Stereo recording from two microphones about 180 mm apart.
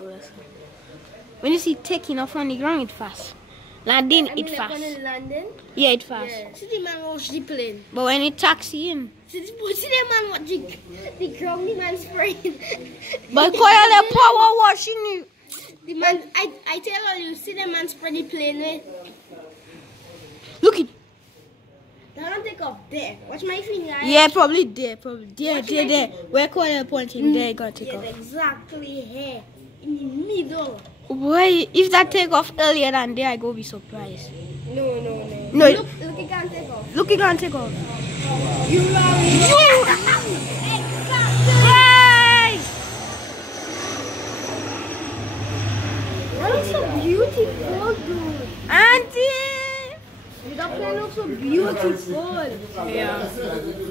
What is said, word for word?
When you see taking off on the ground, it fast. Landing, I mean, it fast. Landing? Yeah, it fast. Yeah. See the man watch the plane. But when it taxi in. See the, see the man watch the, the ground, the man spraying. But call the power washing you. The man, I, I tell you, see the man spray the plane. Eh? Look it. They don't take off there. Watch my finger. Yeah, probably there. Probably there, watch there, there. Where Koya pointing, mm. there you gotta take yeah, off. Exactly here. In the middle. Why? If that take off earlier than there, I go be surprised. No, no, no. No. Look, look, it can't take off. Look, it can't take off. You love it. Exactly. That looks so beautiful, dude. Auntie! That plane looks so beautiful. Yeah.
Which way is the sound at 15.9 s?
65° left (ahead or behind).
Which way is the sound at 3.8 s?
20° right (ahead or behind).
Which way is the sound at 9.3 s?
65° left (ahead or behind).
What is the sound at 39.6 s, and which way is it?
A child's voice, 60° left (ahead or behind).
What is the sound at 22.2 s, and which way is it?
A woman's voice, 65° left (ahead or behind).